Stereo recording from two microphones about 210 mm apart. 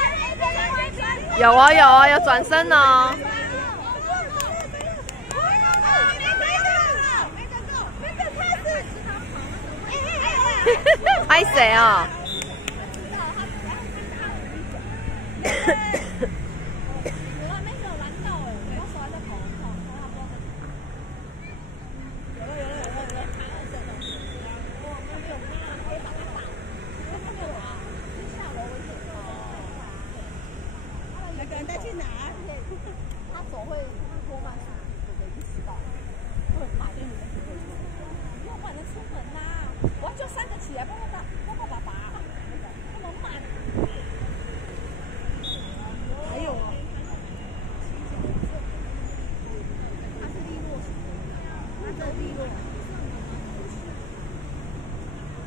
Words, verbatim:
有啊有啊，有转身哦。拍谁啊？再去拿，他手会拖慢速度，我意识到，会慢一点。不要晚了出门啦！我要叫三个起来帮我打，帮我爸爸，那么慢。还有啊，他是利落型的，他这利落。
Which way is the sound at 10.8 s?
Centre (ahead or behind).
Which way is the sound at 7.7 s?
35° left (ahead or behind).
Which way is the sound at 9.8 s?
35° left (ahead or behind).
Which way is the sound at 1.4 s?
Centre (ahead or behind).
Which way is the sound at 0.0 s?
45° left (ahead or behind).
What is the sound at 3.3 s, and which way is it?
Run, 45° left (ahead or behind).